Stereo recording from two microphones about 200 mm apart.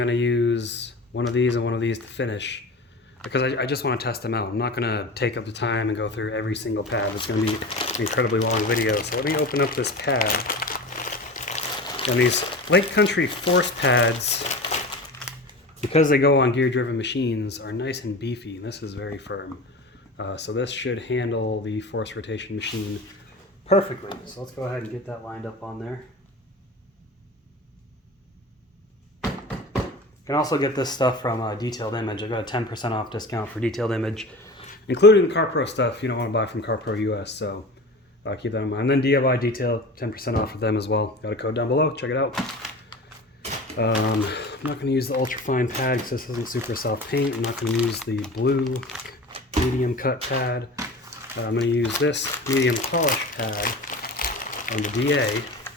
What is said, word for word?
I'm gonna use one of these and one of these to finish because I, I just want to test them out. I'm not gonna take up the time and go through every single pad. It's gonna be an incredibly long video. So let me open up this pad. And these Lake Country Force pads, because they go on gear-driven machines, are nice and beefy. This is very firm. Uh, so this should handle the force rotation machine perfectly. So let's go ahead and get that lined up on there. You can also get this stuff from uh, Detailed Image. I've got a ten percent off discount for Detailed Image, including the CarPro stuff you don't want to buy from CarPro U S, so uh, keep that in mind. And then D I Y Detail, ten percent off with them as well. Got a code down below, check it out. Um, I'm not going to use the ultra-fine pad because this isn't super soft paint. I'm not going to use the blue medium cut pad. Uh, I'm going to use this medium polish pad on the D A.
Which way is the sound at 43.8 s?
55° left (ahead or behind).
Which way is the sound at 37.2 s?
60° left (ahead or behind).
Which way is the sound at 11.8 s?
25° left (ahead or behind).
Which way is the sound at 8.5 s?
45° left (ahead or behind).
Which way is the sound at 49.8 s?
45° left (ahead or behind).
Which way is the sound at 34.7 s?
60° left (ahead or behind).